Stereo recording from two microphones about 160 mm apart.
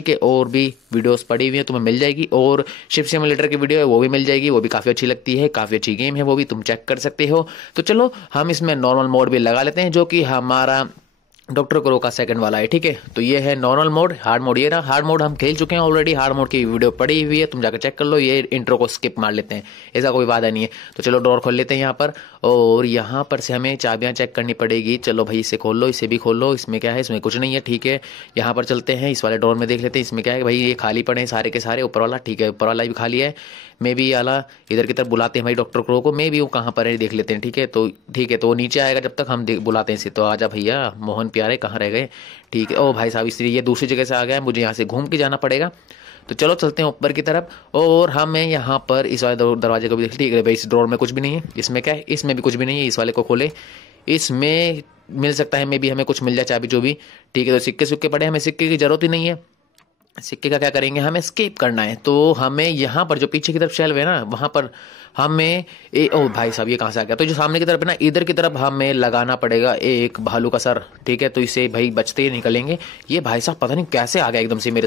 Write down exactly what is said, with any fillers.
के और भी वीडियोस पड़ी हुई हैं, तुम्हें मिल जाएगी। और शिप सिमुलेटर की वीडियो है वो भी मिल जाएगी, वो भी काफ़ी अच्छी लगती है, काफ़ी अच्छी गेम है, वो भी तुम चेक कर सकते हो। तो चलो हम इसमें नॉर्मल मोड भी लगा लेते हैं, जो कि हमारा डॉक्टर क्रो का सेकंड वाला है, ठीक है। तो ये है नॉर्मल मोड। हार्ड मोड ये रहा, हार्ड मोड हम खेल चुके हैं ऑलरेडी, हार्ड मोड की वीडियो पड़ी हुई है, तुम जाकर चेक कर लो। ये इंट्रो को स्किप मार लेते हैं, ऐसा कोई वादा नहीं है। तो चलो डोर खोल लेते हैं यहाँ पर, और यहाँ पर से हमें चाबियाँ चेक करनी पड़ेगी। चलो भाई इसे खोल लो, इसे भी खोल लो। इसमें क्या है, इसमें कुछ नहीं है, ठीक है। यहाँ पर चलते हैं, इस वाले डोर में देख लेते हैं इसमें क्या है। भाई ये खाली पड़े हैं सारे के सारे, ऊपर वाला ठीक है, ऊपर वाला भी खाली है। मे बी वाला इधर की तरफ बुलाते हैं भाई डॉक्टर क्रो को, मे बी वो कहाँ पर है देख लेते हैं, ठीक है। तो ठीक है, तो वो नीचे आएगा जब तक हम बुलाते हैं इसे। तो आजा भैया मोहन प्यारे, कहाँ रह गए, ठीक है। ओ भाई साहब इसलिए ये दूसरी जगह से आ गया है, मुझे यहाँ से घूम के जाना पड़ेगा। तो चलो चलते हैं ऊपर की तरफ, और हमें यहाँ पर इस वाले दरवाजे को भी देख, ठीक है भाई। इस ड्रॉर में कुछ भी नहीं है, इसमें क्या है, इसमें भी कुछ भी नहीं है। इस वाले को खोले, इसमें मिल सकता है मे बी हमें कुछ मिल जाए चाबी जो भी, ठीक है। तो सिक्के सिक्के पड़े, हमें सिक्के की जरूरत ही नहीं है। सिक्के का क्या करेंगे, हमें एस्केप करना है। तो हमें यहाँ पर जो पीछे की तरफ शेल्फ है ना, वहाँ पर हमें ए ओ भाई साहब ये कहाँ से आ गया। तो जो सामने की तरफ है ना, इधर की तरफ हमें लगाना पड़ेगा एक भालू का सर, ठीक है। तो इसे भाई बचते ही निकलेंगे। ये भाई साहब पता नहीं कैसे आ गया एकदम से मेरे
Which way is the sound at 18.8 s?
25° left (ahead or behind).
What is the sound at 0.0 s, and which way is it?
Speech, 25° left (ahead or behind).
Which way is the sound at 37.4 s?
25° left (ahead or behind).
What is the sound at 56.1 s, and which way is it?
Speech, 25° left (ahead or behind).